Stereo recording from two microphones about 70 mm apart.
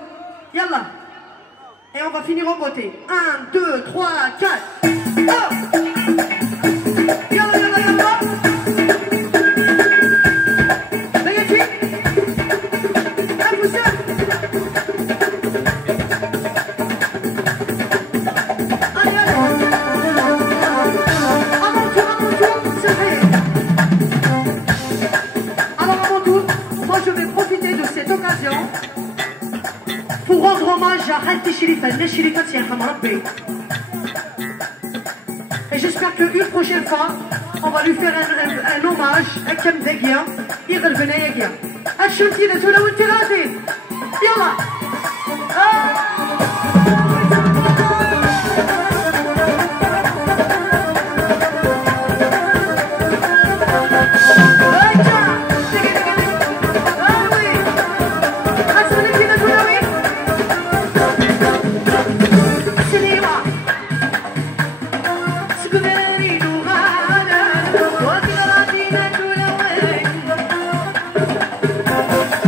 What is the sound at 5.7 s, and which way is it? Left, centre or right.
Music, left.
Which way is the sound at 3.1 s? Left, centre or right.
Left.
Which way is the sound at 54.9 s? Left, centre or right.
Left.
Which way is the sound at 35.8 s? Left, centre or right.
Left.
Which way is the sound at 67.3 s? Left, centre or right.
Left.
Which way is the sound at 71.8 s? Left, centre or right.
Left.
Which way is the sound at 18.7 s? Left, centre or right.
Left.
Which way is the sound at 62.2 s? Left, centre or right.
Left.